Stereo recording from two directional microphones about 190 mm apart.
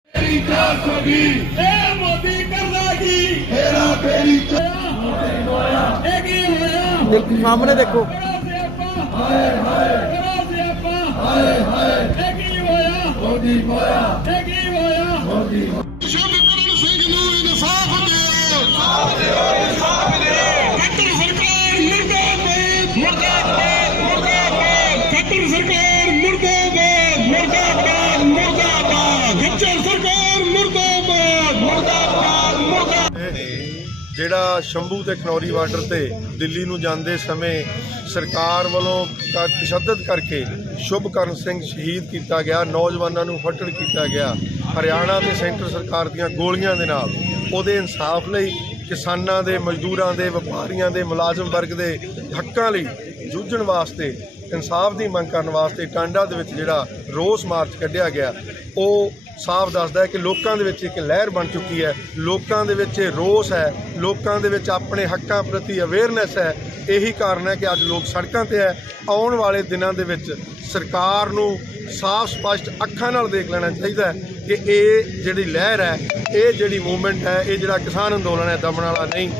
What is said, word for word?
ਸਾਹਮਣੇ ਦੇਖੋ ਹਾਏ ਹਾਏ ਹਾਏ ਹਾਏ ਇਹ ਕੀ ਹੋਇਆ ਮੋਦੀ ਹੋਇਆ ਇਹ ਕੀ ਹੋਇਆ ਮੋਦੀ ਸ਼ਬਕਰਨ ਸਿੰਘ ਨੂੰ ਇਨਸਾਫ ਦਿਓ ਇਨਸਾਫ ਦਿਓ ਇਨਸਾਫ ਦਿਓ ਖੱਟਰ ਸਰਕਾਰ ਮੁਰਦਾਬਾਦ ਮੁਰਦਾਬਾਦ ਮੁਰਦਾਬਾਦ ਖੱਟਰ ਸਰਕਾਰ ਮੁਰਦਾਬਾਦ ਮੁਰਦਾਬਾਦ ਮੁਰਦਾਬਾਦ ਖੱਟਰ ਸਰਕਾਰ ਮੁਰਦਾਬਾਦ ਮੁਰਦਾਬਾਦ ਮੁਰਦਾਬਾਦ ਜਿਹੜਾ ਸ਼ੰਭੂ ਤੇ ਖਨੌਰੀ ਬਾਰਡਰ ਤੇ ਦਿੱਲੀ ਨੂੰ ਜਾਂਦੇ ਸਮੇਂ ਸਰਕਾਰ ਵੱਲੋਂ ਤਸ਼ੱਦਦ ਕਰਕੇ ਸ਼ੁਭਕਰਨ ਸਿੰਘ ਸ਼ਹੀਦ ਕੀਤਾ ਗਿਆ, ਨੌਜਵਾਨਾਂ ਨੂੰ ਫੱਟੜ ਕੀਤਾ ਗਿਆ ਹਰਿਆਣਾ ਤੇ ਸੈਂਟਰ ਸਰਕਾਰ ਦੀਆਂ ਗੋਲੀਆਂ ਦੇ ਨਾਲ। ਉਹਦੇ ਇਨਸਾਫ ਲਈ ਕਿਸਾਨਾਂ ਦੇ, ਮਜ਼ਦੂਰਾਂ ਦੇ, ਵਪਾਰੀਆਂ ਦੇ, ਮੁਲਾਜ਼ਮ ਵਰਗ ਦੇ ਹੱਕਾਂ ਲਈ ਜੂਝਣ ਵਾਸਤੇ, ਇਨਸਾਫ ਦੀ ਮੰਗ ਕਰਨ ਵਾਸਤੇ ਟਾਂਡਾ ਦੇ ਵਿੱਚ ਜਿਹੜਾ ਰੋਸ ਮਾਰਚ ਕੱਢਿਆ ਗਿਆ ਉਹ ਸਾਫ਼ ਦੱਸਦਾ ਹੈ ਕਿ ਲੋਕਾਂ ਦੇ ਵਿੱਚ ਇੱਕ ਲਹਿਰ ਬਣ ਚੁੱਕੀ ਹੈ। ਲੋਕਾਂ ਦੇ ਵਿੱਚ ਰੋਸ ਹੈ, ਲੋਕਾਂ ਦੇ ਵਿੱਚ ਆਪਣੇ ਹੱਕਾਂ ਪ੍ਰਤੀ ਅਵੇਅਰਨੈਸ ਹੈ। ਇਹੀ ਕਾਰਨ ਹੈ ਕਿ ਅੱਜ ਲੋਕ ਸੜਕਾਂ 'ਤੇ ਹੈ। ਆਉਣ ਵਾਲੇ ਦਿਨਾਂ ਦੇ ਵਿੱਚ ਸਰਕਾਰ ਨੂੰ ਸਾਫ਼ ਸਪਸ਼ਟ ਅੱਖਾਂ ਨਾਲ ਦੇਖ ਲੈਣਾ ਚਾਹੀਦਾ ਹੈ ਕਿ ਇਹ ਜਿਹੜੀ ਲਹਿਰ ਹੈ, ਇਹ ਜਿਹੜੀ ਮੂਵਮੈਂਟ ਹੈ, ਇਹ ਜਿਹੜਾ ਕਿਸਾਨ ਅੰਦੋਲਨ ਹੈ ਦਮਣ ਵਾਲਾ ਨਹੀਂ।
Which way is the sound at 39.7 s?
5° right (ahead or behind).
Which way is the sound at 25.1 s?
45° right (ahead or behind).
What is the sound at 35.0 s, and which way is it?
Speech, 5° right (ahead or behind).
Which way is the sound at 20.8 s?
50° right (ahead or behind).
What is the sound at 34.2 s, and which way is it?
Music, 5° right (ahead or behind).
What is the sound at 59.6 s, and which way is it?
Speech, centre (ahead or behind).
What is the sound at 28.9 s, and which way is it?
Music, 40° right (ahead or behind).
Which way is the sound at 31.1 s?
35° right (ahead or behind).